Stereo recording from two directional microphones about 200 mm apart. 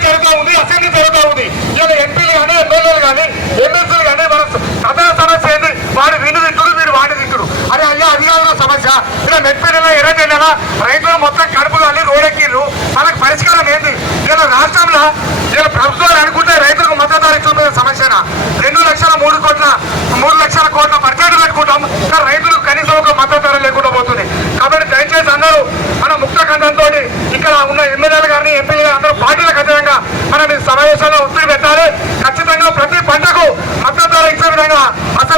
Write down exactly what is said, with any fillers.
జరుగుతూ ఉంది, అసెంబ్లీ జరుగుతూ ఉంది. ఇలా ఎంపీలు కానీ ఎమ్మెల్యేలు కానీ ఎమ్మెల్సీలు కానీ మన ప్రధాన సమస్య ఏంటి? వాడు వీళ్ళు తిట్టుడు, వీడు వాడి తిట్టుడు. అరే అయ్యా అది కాదు సమస్య. ఇలా మెట్పల్లిలో ఎర్రజల్లా రైతులు మొత్తం కడుపు కానీ రోడెక్కిర్రు. మనకు పరిష్కారం ఏంటి? ఇలా రాష్ట్రంలో ఇలా ప్రభుత్వాలు అనుకుంటే రైతులకు మద్దతు ధర ఇచ్చిన సమస్యనా? రెండు లక్షల మూడు కోట్ల మూడు లక్షల కోట్ల బడ్జెట్ పెట్టుకుంటాం, రైతులకు కనీసం ఒక మద్దతు ధర లేకుండా పోతుంది. కాబట్టి దయచేసి అందరూ మన ముక్త ఖండంతో ఇక్కడ ఉన్న ఎమ్మెల్యేలు కానీ ఎంపీలు కానీ అందరూ పార్టీలకు ఖచ్చితంగా మనం ఈ సమావేశంలో ఒత్తిడి పెట్టాలి. ఖచ్చితంగా ప్రతి పంటకు మద్దతు ధర ఇచ్చే విధంగా అసలు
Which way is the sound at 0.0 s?
40° right (ahead or behind).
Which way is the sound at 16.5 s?
10° right (ahead or behind).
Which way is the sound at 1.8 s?
30° right (ahead or behind).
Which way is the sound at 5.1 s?
5° right (ahead or behind).